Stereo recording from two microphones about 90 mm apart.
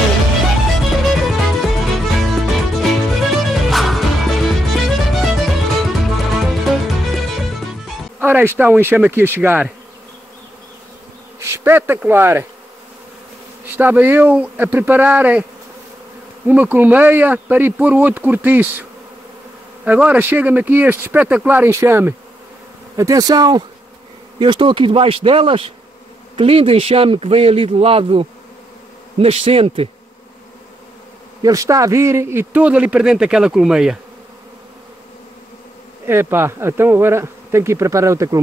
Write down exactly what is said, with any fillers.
Ora, está o enxame aqui a chegar. Espetacular! Estava eu a preparar uma colmeia para ir pôr o outro cortiço. Agora chega-me aqui este espetacular enxame. Atenção, eu estou aqui debaixo delas. Que lindo enxame que vem ali do lado nascente. Ele está a vir e todo ali para dentro daquela colmeia. Epá, então agora tenho que ir preparar outra colmeia.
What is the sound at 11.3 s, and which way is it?
Speech, 30° right (ahead or behind).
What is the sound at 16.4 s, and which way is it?
Speech, 20° right (ahead or behind).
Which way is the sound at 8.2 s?
20° right (ahead or behind).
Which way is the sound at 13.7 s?
20° right (ahead or behind).